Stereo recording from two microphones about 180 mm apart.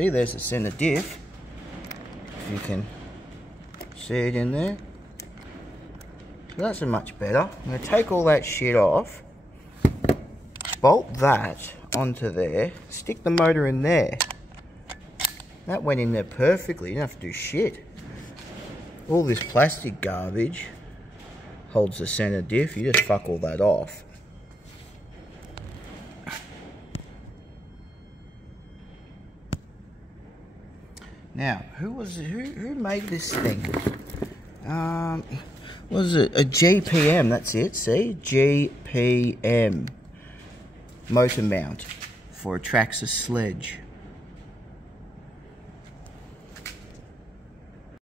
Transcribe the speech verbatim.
See, there's the center diff. If you can see it in there. So that's a much better. I'm going to take all that shit off, bolt that onto there, stick the motor in there. That went in there perfectly, you don't have to do shit. All this plastic garbage holds the center diff, you just fuck all that off. Now, who was it, who, who made this thing? Um, what was it? A G P M, that's it, see? G P M. Motor mount for a Traxxas sledge.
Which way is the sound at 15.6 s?
10° left (ahead or behind).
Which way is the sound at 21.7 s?
5° left (ahead or behind).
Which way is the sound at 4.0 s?
5° left (ahead or behind).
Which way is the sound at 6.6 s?
5° left (ahead or behind).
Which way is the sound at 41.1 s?
15° left (ahead or behind).